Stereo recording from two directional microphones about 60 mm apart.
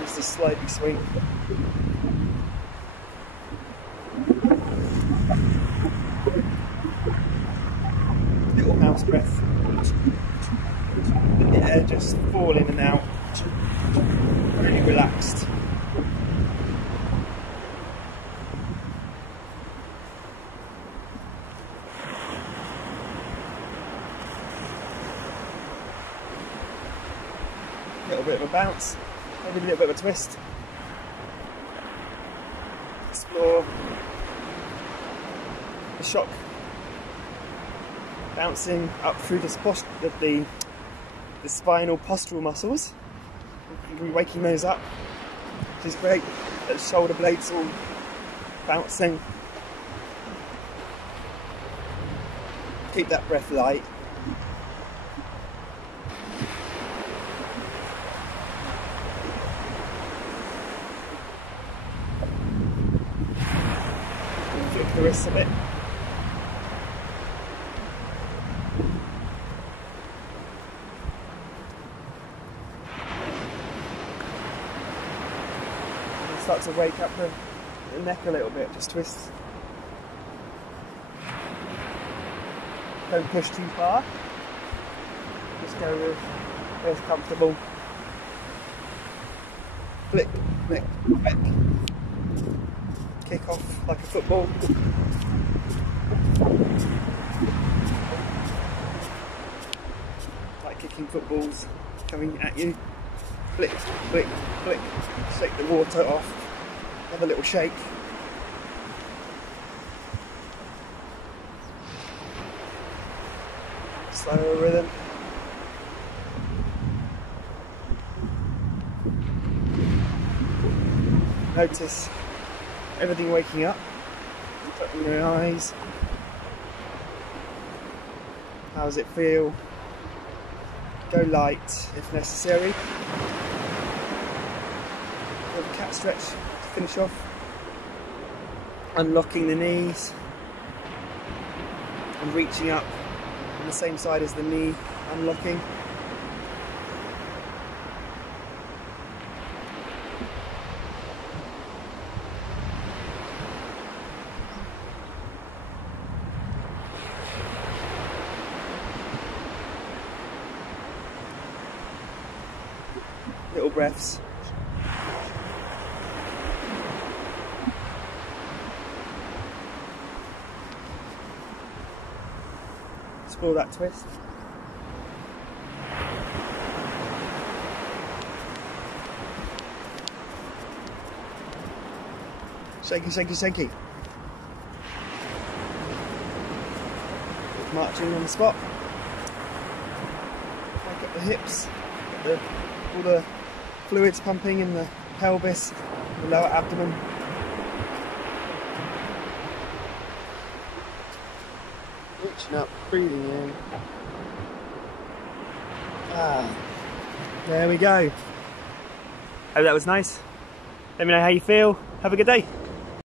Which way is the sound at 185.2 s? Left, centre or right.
Right.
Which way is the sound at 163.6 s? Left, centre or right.
Left.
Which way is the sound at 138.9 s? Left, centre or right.
Left.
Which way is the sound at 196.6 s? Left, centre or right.
Right.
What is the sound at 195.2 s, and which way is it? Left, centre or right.
Speech, left.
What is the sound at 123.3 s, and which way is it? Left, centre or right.
Speech, left.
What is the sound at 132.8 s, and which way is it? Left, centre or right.
Waves, right.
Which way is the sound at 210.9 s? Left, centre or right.
Left.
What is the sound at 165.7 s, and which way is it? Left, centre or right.
Waves, right.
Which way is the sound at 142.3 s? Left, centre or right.
Left.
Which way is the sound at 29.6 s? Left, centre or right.
Left.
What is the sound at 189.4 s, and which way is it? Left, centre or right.
Waves, right.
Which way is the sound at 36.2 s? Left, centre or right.
Left.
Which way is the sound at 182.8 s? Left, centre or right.
Left.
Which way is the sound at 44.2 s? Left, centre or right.
Left.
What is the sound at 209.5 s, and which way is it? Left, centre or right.
Speech, left.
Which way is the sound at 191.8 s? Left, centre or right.
Right.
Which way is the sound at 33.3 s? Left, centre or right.
Right.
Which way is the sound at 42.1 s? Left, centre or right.
Left.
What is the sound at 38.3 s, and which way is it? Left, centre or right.
Speech, left.